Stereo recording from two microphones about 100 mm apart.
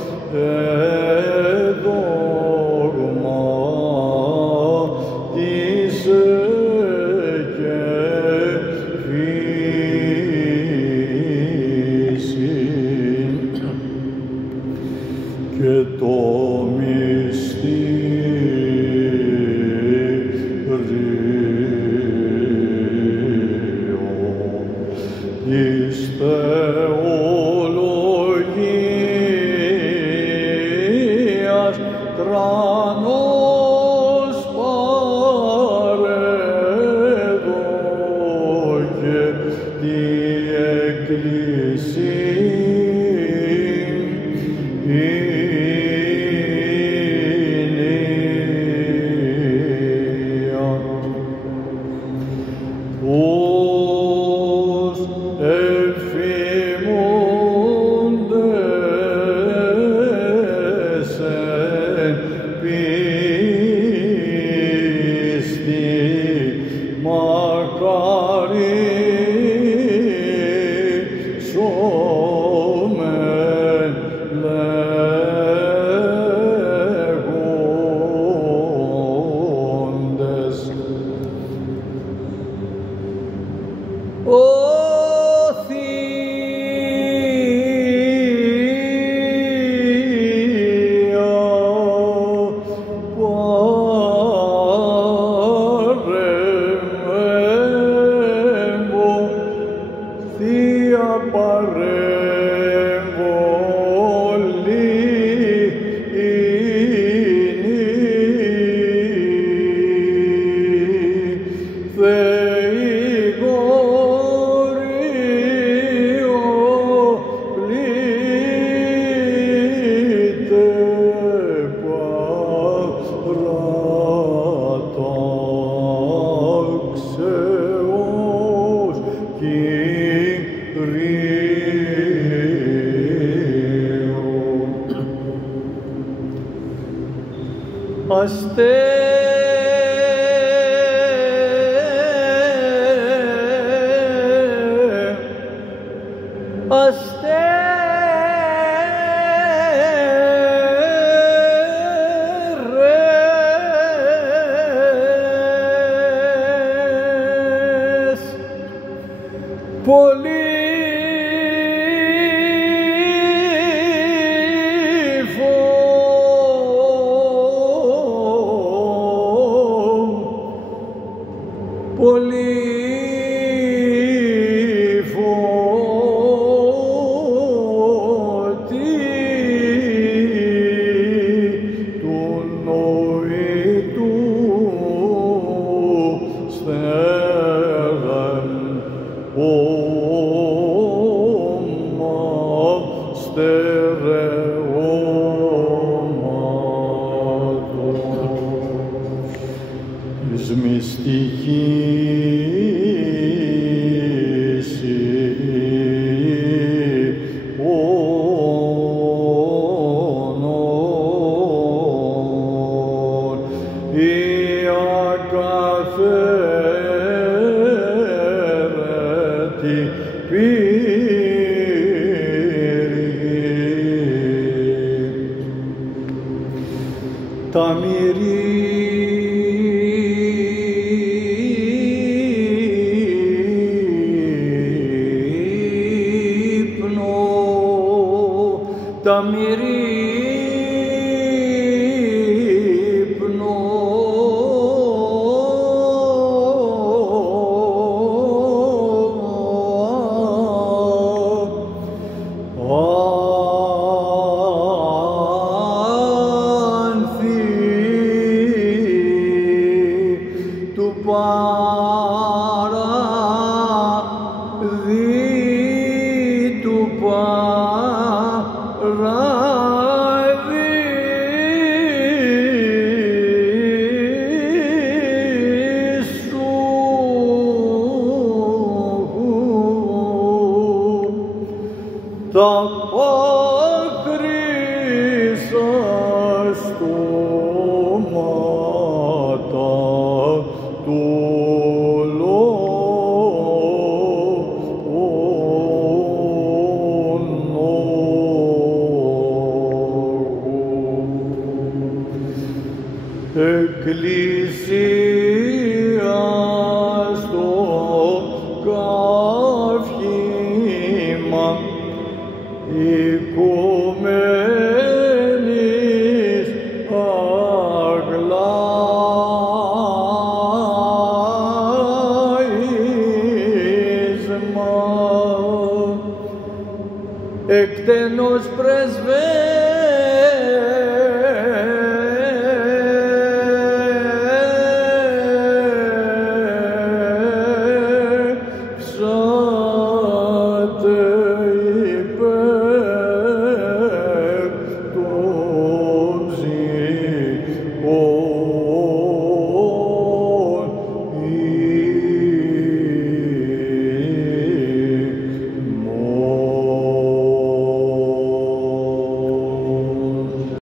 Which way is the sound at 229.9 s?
5° left (ahead or behind).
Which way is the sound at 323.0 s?
10° left (ahead or behind).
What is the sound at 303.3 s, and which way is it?
Mantra, 10° left (ahead or behind).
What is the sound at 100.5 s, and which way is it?
Mantra, 5° left (ahead or behind).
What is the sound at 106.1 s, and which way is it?
Music, 10° left (ahead or behind).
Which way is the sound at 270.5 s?
15° left (ahead or behind).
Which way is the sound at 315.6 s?
15° left (ahead or behind).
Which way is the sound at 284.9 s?
15° left (ahead or behind).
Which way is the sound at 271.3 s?
15° left (ahead or behind).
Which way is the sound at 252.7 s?
10° left (ahead or behind).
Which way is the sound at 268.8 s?
15° left (ahead or behind).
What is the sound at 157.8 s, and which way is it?
Chant, 15° left (ahead or behind).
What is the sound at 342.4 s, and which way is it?
Music, 5° left (ahead or behind).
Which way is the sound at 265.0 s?
10° left (ahead or behind).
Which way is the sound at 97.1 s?
10° left (ahead or behind).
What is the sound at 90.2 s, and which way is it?
Music, 15° left (ahead or behind).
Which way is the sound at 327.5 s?
15° left (ahead or behind).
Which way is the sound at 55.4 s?
5° left (ahead or behind).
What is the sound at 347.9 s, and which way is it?
Mantra, 5° left (ahead or behind).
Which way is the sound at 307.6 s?
10° left (ahead or behind).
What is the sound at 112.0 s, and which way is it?
Mantra, 10° left (ahead or behind).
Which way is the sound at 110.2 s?
10° left (ahead or behind).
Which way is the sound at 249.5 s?
5° left (ahead or behind).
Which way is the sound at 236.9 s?
Centre (ahead or behind).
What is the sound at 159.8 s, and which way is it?
Music, 20° left (ahead or behind).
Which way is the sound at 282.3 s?
15° left (ahead or behind).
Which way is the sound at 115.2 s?
10° left (ahead or behind).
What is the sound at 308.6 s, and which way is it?
Mantra, 10° left (ahead or behind).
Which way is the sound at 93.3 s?
10° left (ahead or behind).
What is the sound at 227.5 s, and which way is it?
Mantra, 10° left (ahead or behind).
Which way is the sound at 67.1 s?
15° left (ahead or behind).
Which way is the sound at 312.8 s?
15° left (ahead or behind).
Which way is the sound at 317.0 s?
15° left (ahead or behind).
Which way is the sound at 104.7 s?
10° left (ahead or behind).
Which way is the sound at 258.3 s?
5° left (ahead or behind).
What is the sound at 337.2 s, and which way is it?
Music, 5° left (ahead or behind).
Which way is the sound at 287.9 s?
5° left (ahead or behind).